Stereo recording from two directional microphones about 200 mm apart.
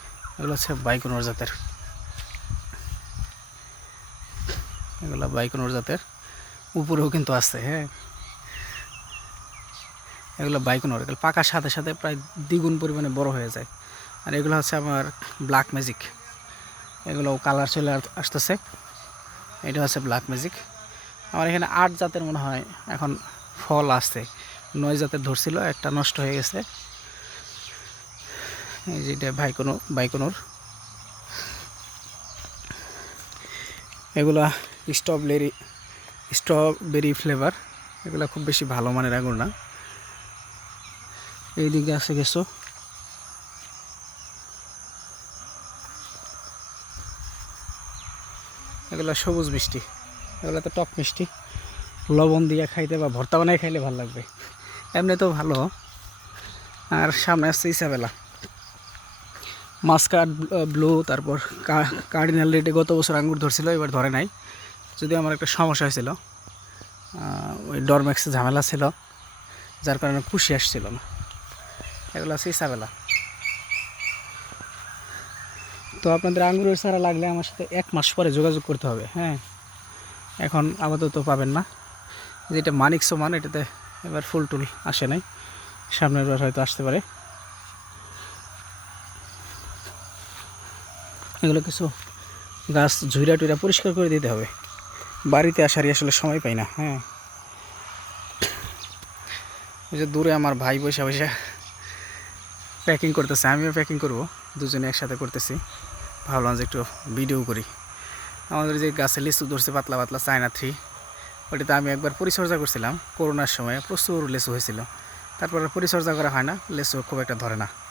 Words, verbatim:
এগুলো হচ্ছে বাইকোনর জাতের, এগুলো বাইকোনর জাতের, উপরেও কিন্তু আছে। হ্যাঁ, এগুলো বাইকোনর, এগুলো পাকার সাথে সাথে প্রায় দ্বিগুণ পরিমাণে বড় হয়ে যায়। আর এগুলো হচ্ছে আমার ব্ল্যাক ম্যাজিক, এগুলো কালার চলে আসতেছে। এটা হচ্ছে ব্ল্যাক ম্যাজিক। আমার এখানে আট জাতের মনে হয় এখন ফল আসছে, নয় জাতের ধরছিল, একটা নষ্ট হয়ে গেছে। এই যেটা বাইকোনর, বাইকোনর এগুলা স্ট্রবেরি স্ট্রবেরি ফ্লেভার, এগুলো খুব বেশি ভালো মানের আঙুর না। এইদিকে আছে কিছু, এগুলো সবুজ মিষ্টি, এগুলো তো টক মিষ্টি, লবণ দিয়ে খাইতে বা ভর্তা বানায় খাইলে ভালো লাগবে, এমনি তো ভালো। আর সামনে আসছে ইসাবেলা, মাস্কাট ব্লু, তারপর কার্ডিনাল রেডে গত বছর আঙ্গুর ধরছিল, এবার ধরে নাই। যদি আমার একটা সমস্যা হয়েছিল, ওই ডরম্যাক্সে ঝামেলা ছিল, যার কারণে খুশি আসছিল না। এগুলো আছে ইসাবেলা। তো আপনাদের আঙ্গুরের চারা লাগলে আমার সাথে এক মাস পরে যোগাযোগ করতে হবে। হ্যাঁ, এখন আপাতত পাবেন না। যেটা মানিক সমান, এটাতে এবার ফুল টুল আসে নাই, সামনের বার হয়তো আসতে পারে। এগুলো কিছু গাছ ঝুইরা টুইরা পরিষ্কার করে দিতে হবে, বাড়িতে আসারই আসলে সময় পাই না। হ্যাঁ, ওই যে দূরে আমার ভাই বসে বসে প্যাকিং করতেছে, আমিও প্যাকিং করব, দুজনে একসাথে করতেছি। ভাবলাম যে একটু ভিডিও করি। আমাদের যে গাছে লিচু ধরছে পাতলা পাতলা চায়না থ্রি, ওটাতে আমি একবার পরিচর্যা করছিলাম করোনার সময়, প্রচুর লিচু হয়েছিল। তারপর পরিচর্যা করা হয় না, লিচু খুব একটা ধরে না।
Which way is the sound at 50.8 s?
35° left (ahead or behind).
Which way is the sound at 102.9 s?
10° left (ahead or behind).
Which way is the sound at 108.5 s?
5° left (ahead or behind).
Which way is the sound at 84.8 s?
30° left (ahead or behind).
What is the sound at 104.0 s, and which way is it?
Speech, centre (ahead or behind).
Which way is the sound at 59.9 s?
30° left (ahead or behind).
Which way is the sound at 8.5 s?
10° left (ahead or behind).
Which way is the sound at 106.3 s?
5° left (ahead or behind).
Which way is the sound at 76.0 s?
30° left (ahead or behind).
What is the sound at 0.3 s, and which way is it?
Speech, 10° left (ahead or behind).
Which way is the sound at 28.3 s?
5° left (ahead or behind).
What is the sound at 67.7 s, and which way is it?
Speech, centre (ahead or behind).